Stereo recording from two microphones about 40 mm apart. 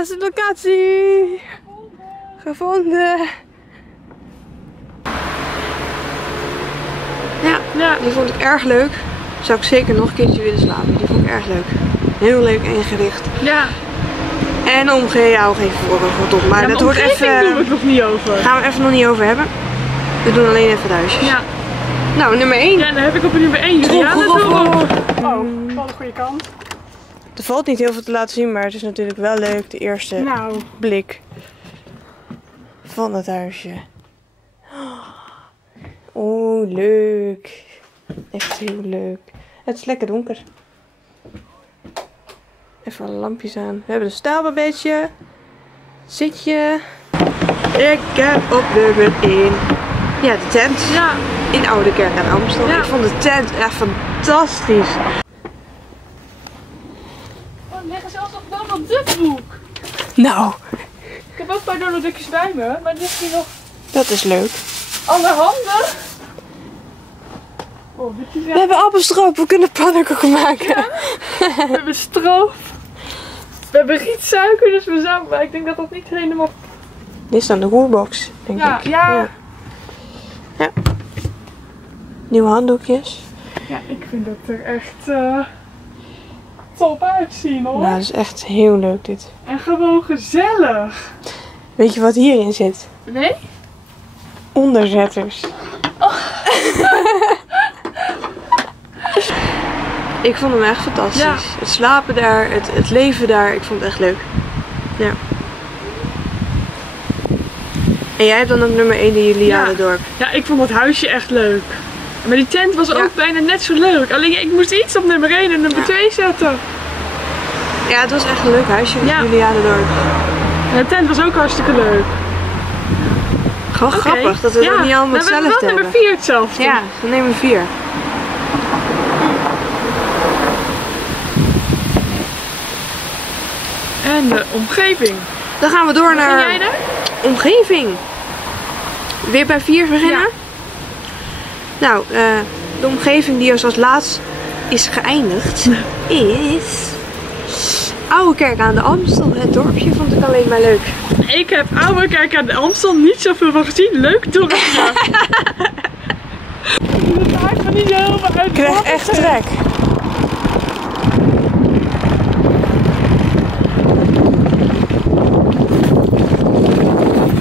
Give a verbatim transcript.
Dat is de locatie. Gevonden. Ja, ja, die vond ik erg leuk. Zou ik zeker nog een keertje willen slapen. Die vond ik erg leuk. Heel leuk ingericht. Ja. En omgeven, ja, nog even voor wat op. Maar ja, dat hoort even. Daar doen we het nog niet over. Gaan we even nog niet over hebben. We doen alleen even de huisjes. Ja. Nou, nummer één. Ja, dan heb ik op nummer één. Ja, dat doen we. Oh, van de goede kant. Er valt niet heel veel te laten zien, maar het is natuurlijk wel leuk. De eerste nou. blik van het huisje. Oh, leuk. Echt heel leuk. Het is lekker donker. Even lampjes aan. We hebben een staalbeetje. Zitje. Ik heb op nummer één. Ja, de tent. Ja. In Oude Kerk aan Amstel. Ja. Ik vond de tent echt fantastisch. Oh, er liggen zelfs nog Donald Duck boek. Nou. Ik heb ook een paar Donald Duckjes bij me, maar die is hier nog. Dat is leuk. Allerhande. Oh, dit is echt... We hebben appelstroop, we kunnen pannenkoeken maken. Ja. We hebben stroop. We hebben rietsuiker, dus we zouden. Maar ik denk dat dat niet helemaal. Dit is dan de roerbox, denk ja, ik. Ja. ja. Ja. Nieuwe handdoekjes. Ja, ik vind dat er echt uh, top uitzien hoor. Nou, dat is echt heel leuk dit. En gewoon gezellig. Weet je wat hierin zit? Nee? Onderzetters. Oh. Ik vond hem echt fantastisch. Ja. Het slapen daar, het, het leven daar, ik vond het echt leuk. Ja. En jij hebt dan ook nummer één in Lianendorp. Ja. ja, ik vond het huisje echt leuk. Maar die tent was ja. ook bijna net zo leuk. Alleen ik moest iets op nummer één en nummer ja. twee zetten. Ja, het was echt een leuk huisje in ja. Lianendorp. En de tent was ook hartstikke leuk. Gewoon okay. grappig dat we ja. het niet allemaal hetzelfde hebben. We hebben wel nummer vier hetzelfde. Ja, nummer vier. En de omgeving. Dan gaan we door naar jij daar? Omgeving. Weer bij vier beginnen? Ja. Nou, uh, de omgeving die als, als laatst is geëindigd is Oude Kerk aan de Amstel. Het dorpje vond ik alleen maar leuk. Ik heb Oude Kerk aan de Amstel niet zoveel van gezien. Leuk dorpje. Het maakt me niet helemaal uit. Ik krijg echt trek.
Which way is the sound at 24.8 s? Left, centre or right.
Right.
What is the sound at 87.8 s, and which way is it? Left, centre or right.
A woman's voice, centre.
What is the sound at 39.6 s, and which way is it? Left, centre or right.
Speech, centre.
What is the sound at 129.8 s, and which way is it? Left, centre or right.
Waves, right.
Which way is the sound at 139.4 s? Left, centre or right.
Centre.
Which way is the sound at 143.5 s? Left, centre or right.
Right.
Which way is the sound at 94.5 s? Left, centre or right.
Centre.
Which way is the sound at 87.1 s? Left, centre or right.
Centre.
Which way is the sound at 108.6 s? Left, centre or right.
Right.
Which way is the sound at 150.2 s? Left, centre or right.
Right.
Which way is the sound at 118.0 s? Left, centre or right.
Centre.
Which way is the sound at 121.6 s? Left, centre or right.
Centre.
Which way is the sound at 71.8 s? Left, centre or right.
Left.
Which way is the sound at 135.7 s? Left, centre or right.
Centre.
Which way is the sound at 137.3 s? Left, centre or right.
Centre.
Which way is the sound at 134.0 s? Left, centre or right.
Left.